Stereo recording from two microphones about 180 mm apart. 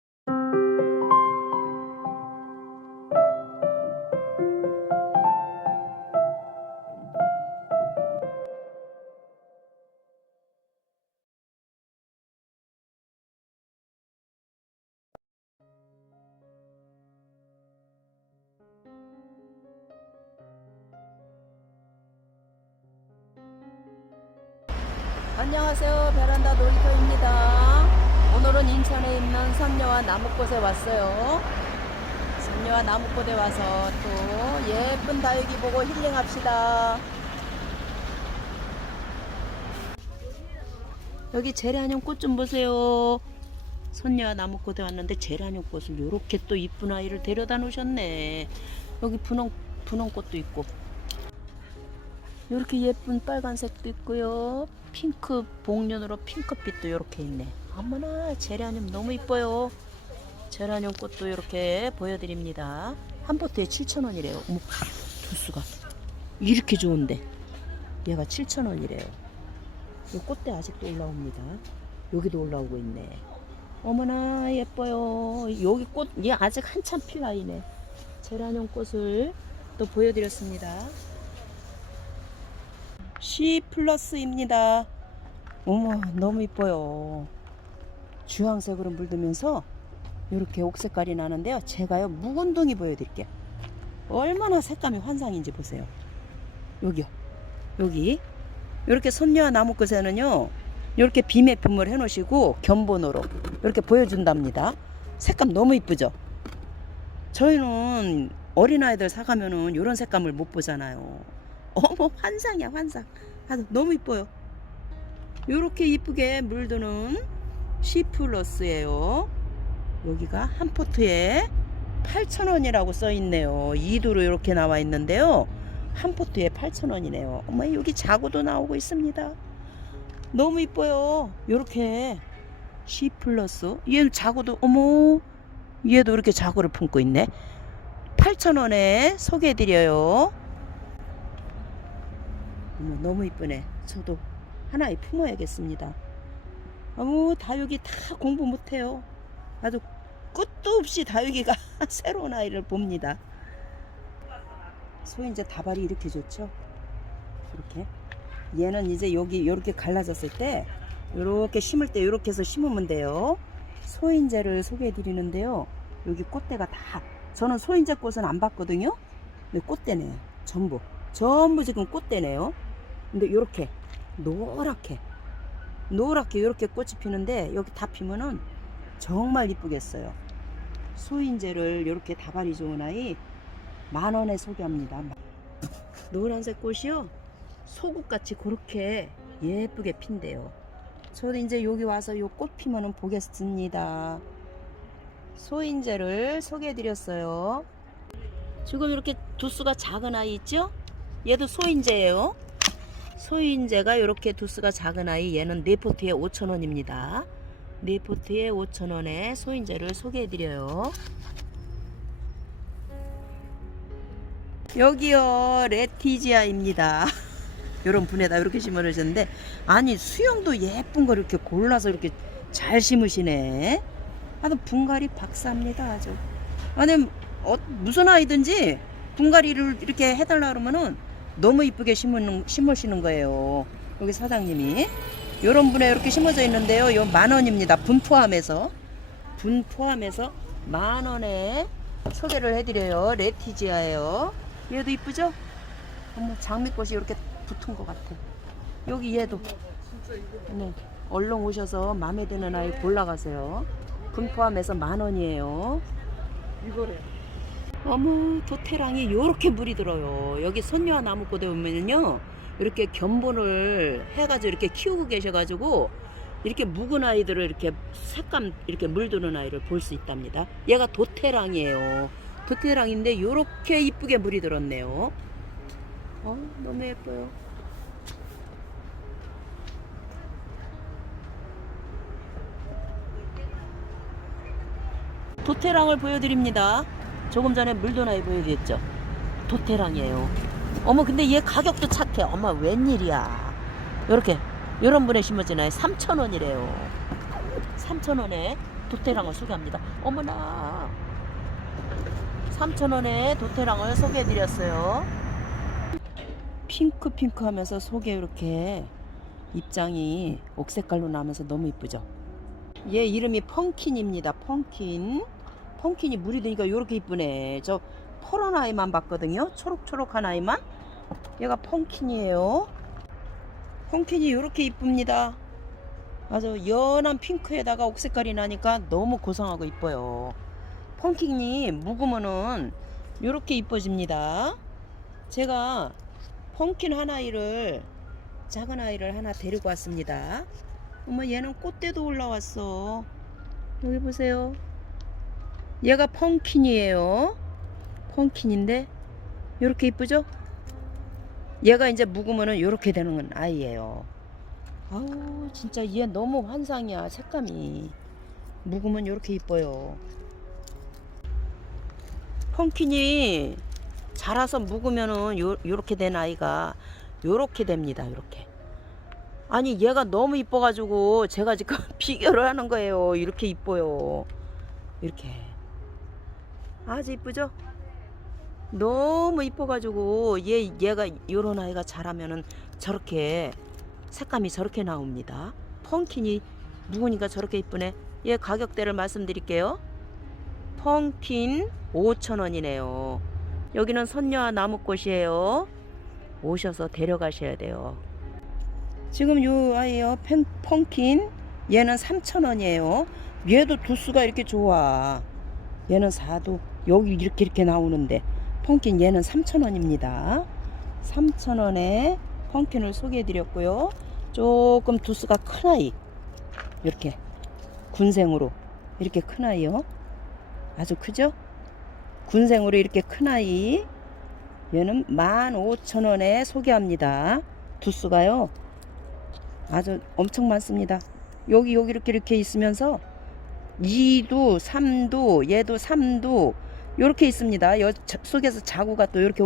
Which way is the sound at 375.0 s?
5° left (ahead or behind).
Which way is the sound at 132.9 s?
50° left (ahead or behind).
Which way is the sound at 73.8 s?
45° left (ahead or behind).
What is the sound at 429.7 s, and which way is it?
Speech, 50° left (ahead or behind).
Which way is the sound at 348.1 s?
45° left (ahead or behind).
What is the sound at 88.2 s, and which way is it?
Speech, 25° left (ahead or behind).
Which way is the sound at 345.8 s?
50° left (ahead or behind).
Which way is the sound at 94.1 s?
35° left (ahead or behind).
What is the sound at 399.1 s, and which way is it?
Speech, 50° left (ahead or behind).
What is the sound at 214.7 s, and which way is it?
Speech, 55° left (ahead or behind).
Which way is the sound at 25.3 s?
25° left (ahead or behind).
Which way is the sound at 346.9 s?
50° left (ahead or behind).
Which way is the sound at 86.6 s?
30° left (ahead or behind).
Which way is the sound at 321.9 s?
20° left (ahead or behind).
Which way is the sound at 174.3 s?
25° left (ahead or behind).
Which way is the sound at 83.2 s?
30° left (ahead or behind).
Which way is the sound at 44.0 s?
45° left (ahead or behind).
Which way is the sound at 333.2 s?
30° left (ahead or behind).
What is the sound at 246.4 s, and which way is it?
Speech, 10° left (ahead or behind).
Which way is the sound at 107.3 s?
45° left (ahead or behind).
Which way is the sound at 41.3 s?
20° left (ahead or behind).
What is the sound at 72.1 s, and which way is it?
Speech, 50° left (ahead or behind).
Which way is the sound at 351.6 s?
50° left (ahead or behind).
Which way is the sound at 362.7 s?
Centre (ahead or behind).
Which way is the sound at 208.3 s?
45° right (ahead or behind).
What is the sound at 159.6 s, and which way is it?
Speech, 20° left (ahead or behind).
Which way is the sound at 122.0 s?
50° left (ahead or behind).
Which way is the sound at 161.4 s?
20° left (ahead or behind).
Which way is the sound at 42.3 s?
35° left (ahead or behind).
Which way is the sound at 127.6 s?
55° left (ahead or behind).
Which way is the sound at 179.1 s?
20° left (ahead or behind).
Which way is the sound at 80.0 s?
55° left (ahead or behind).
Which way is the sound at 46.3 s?
40° left (ahead or behind).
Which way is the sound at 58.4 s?
5° right (ahead or behind).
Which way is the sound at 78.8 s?
35° left (ahead or behind).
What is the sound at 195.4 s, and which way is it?
Speech, 25° left (ahead or behind).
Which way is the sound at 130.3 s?
40° left (ahead or behind).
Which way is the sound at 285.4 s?
35° right (ahead or behind).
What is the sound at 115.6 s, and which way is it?
Speech, 50° left (ahead or behind).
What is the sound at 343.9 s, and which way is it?
Speech, 45° left (ahead or behind).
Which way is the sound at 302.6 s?
30° right (ahead or behind).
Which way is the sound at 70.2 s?
40° left (ahead or behind).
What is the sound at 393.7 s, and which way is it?
Speech, 10° right (ahead or behind).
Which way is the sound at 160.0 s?
30° left (ahead or behind).